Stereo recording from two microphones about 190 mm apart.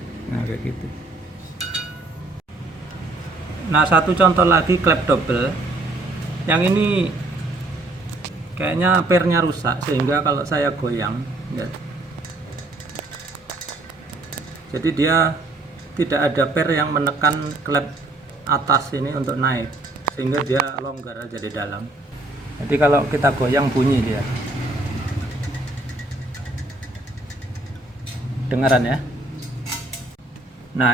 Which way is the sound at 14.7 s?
15° right (ahead or behind).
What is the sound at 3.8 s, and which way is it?
Speech, 10° right (ahead or behind).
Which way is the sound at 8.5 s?
10° right (ahead or behind).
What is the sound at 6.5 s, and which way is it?
Speech, 10° right (ahead or behind).